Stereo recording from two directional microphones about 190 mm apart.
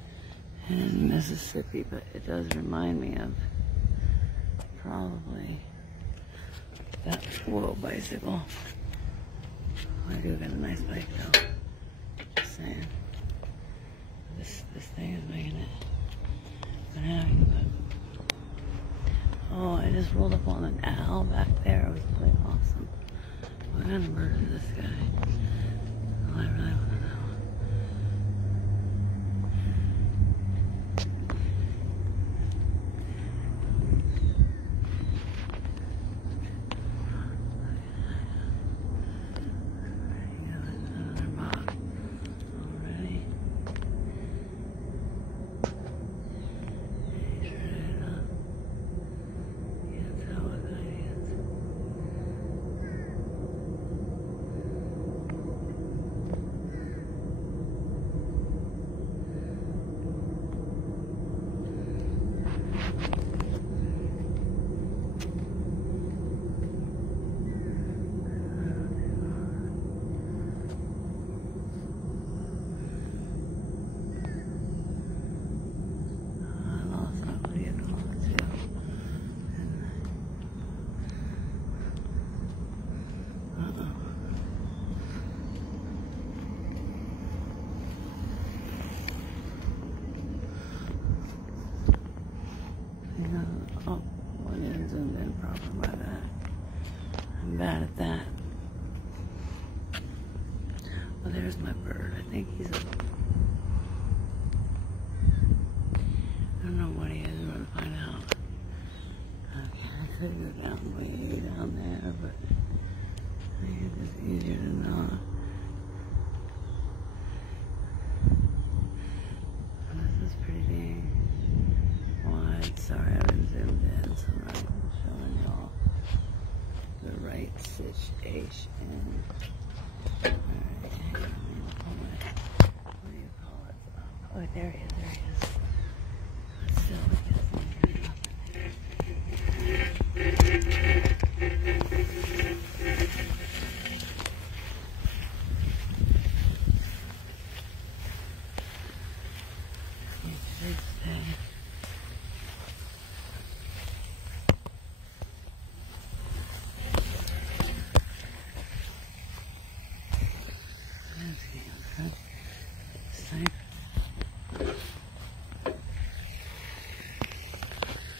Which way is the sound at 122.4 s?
Centre (ahead or behind).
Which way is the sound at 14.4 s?
Centre (ahead or behind).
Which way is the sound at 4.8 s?
20° right (ahead or behind).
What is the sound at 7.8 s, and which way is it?
Speech, 5° right (ahead or behind).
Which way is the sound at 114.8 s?
55° right (ahead or behind).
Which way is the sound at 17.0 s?
Centre (ahead or behind).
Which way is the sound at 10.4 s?
10° right (ahead or behind).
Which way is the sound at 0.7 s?
40° right (ahead or behind).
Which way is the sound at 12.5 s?
15° right (ahead or behind).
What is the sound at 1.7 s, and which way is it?
Speech, 10° right (ahead or behind).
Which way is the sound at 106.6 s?
Centre (ahead or behind).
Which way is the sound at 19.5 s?
Centre (ahead or behind).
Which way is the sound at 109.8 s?
25° right (ahead or behind).